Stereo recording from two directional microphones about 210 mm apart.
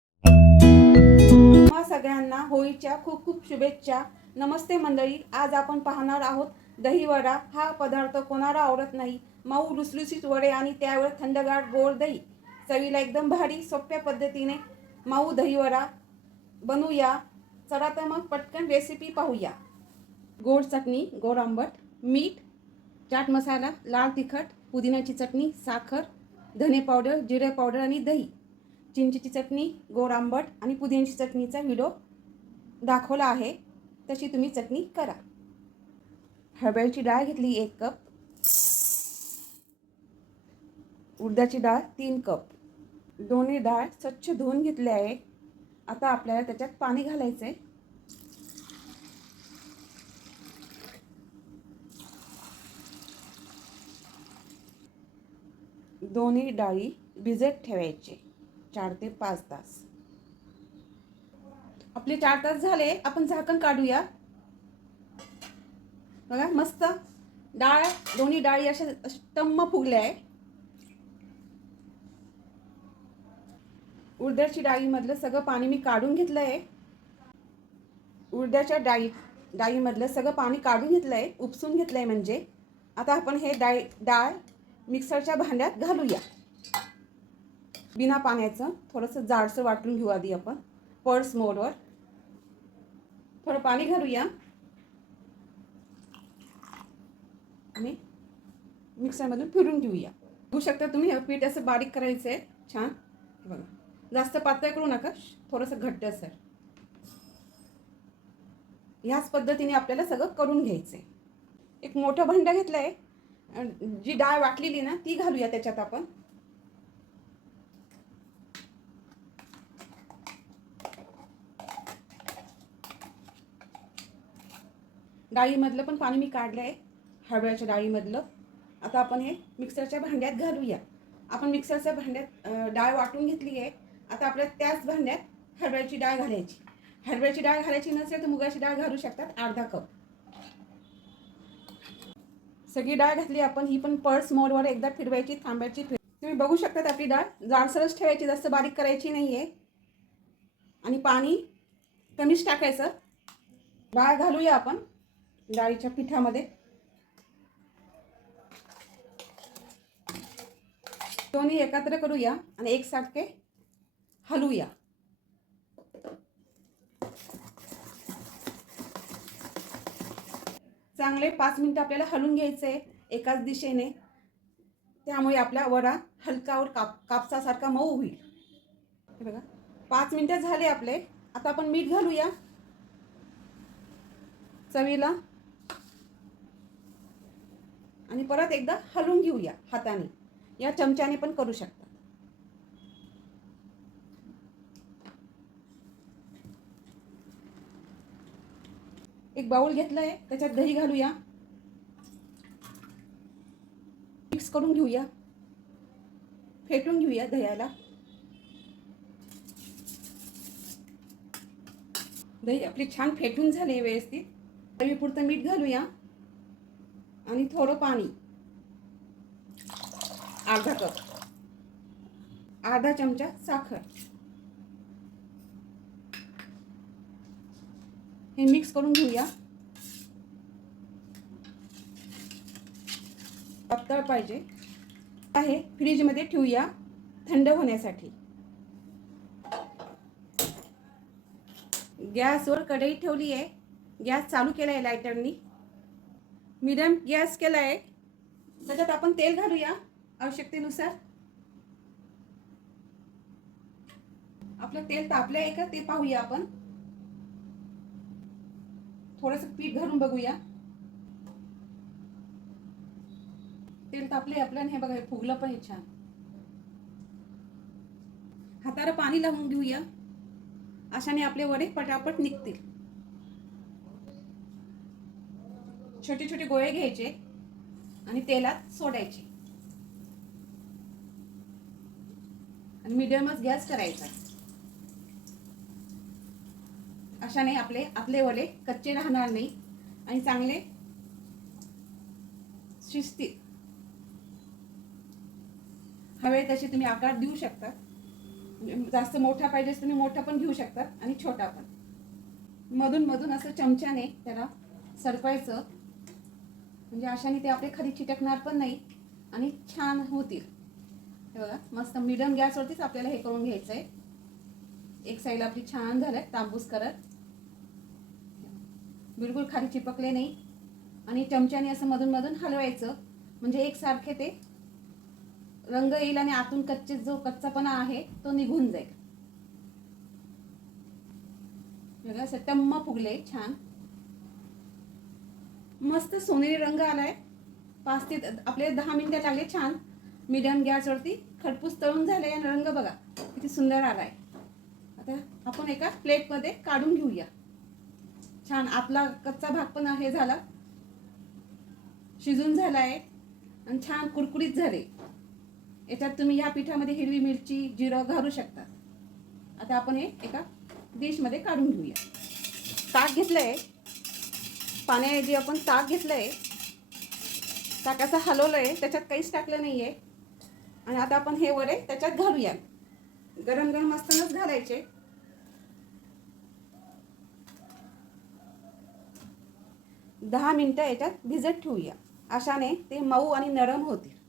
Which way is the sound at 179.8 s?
30° left (ahead or behind).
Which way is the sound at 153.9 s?
35° left (ahead or behind).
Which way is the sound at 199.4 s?
20° left (ahead or behind).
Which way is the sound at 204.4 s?
25° left (ahead or behind).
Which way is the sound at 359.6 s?
35° left (ahead or behind).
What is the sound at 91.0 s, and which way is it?
Speech, 15° left (ahead or behind).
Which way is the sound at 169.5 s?
10° right (ahead or behind).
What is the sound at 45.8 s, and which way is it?
A woman's voice, 10° left (ahead or behind).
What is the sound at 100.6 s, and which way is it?
A woman's voice, 30° left (ahead or behind).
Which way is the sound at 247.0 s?
45° right (ahead or behind).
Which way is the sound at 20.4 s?
25° left (ahead or behind).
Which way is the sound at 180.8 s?
20° left (ahead or behind).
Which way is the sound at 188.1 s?
30° left (ahead or behind).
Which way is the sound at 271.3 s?
35° left (ahead or behind).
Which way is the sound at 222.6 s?
35° left (ahead or behind).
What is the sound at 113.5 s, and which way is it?
A woman's voice, centre (ahead or behind).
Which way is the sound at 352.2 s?
35° left (ahead or behind).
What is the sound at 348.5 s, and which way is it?
A woman's voice, 35° left (ahead or behind).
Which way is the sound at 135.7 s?
35° left (ahead or behind).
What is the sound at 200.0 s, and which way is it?
A woman's voice, 35° left (ahead or behind).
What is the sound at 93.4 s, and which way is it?
A woman's voice, 25° left (ahead or behind).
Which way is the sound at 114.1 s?
20° left (ahead or behind).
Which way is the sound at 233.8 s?
35° left (ahead or behind).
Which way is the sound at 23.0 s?
20° left (ahead or behind).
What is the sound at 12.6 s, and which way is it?
A woman's voice, 10° right (ahead or behind).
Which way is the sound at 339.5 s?
30° left (ahead or behind).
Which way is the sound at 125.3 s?
30° left (ahead or behind).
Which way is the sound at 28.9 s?
Centre (ahead or behind).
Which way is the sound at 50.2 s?
Centre (ahead or behind).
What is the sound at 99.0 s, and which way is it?
A woman's voice, centre (ahead or behind).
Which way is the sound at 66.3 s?
20° left (ahead or behind).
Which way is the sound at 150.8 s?
25° left (ahead or behind).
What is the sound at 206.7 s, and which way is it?
A woman's voice, 30° left (ahead or behind).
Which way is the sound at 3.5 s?
10° right (ahead or behind).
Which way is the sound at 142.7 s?
15° left (ahead or behind).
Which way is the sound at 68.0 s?
25° left (ahead or behind).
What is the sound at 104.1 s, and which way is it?
A woman's voice, 30° left (ahead or behind).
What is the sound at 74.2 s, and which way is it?
A woman's voice, 20° left (ahead or behind).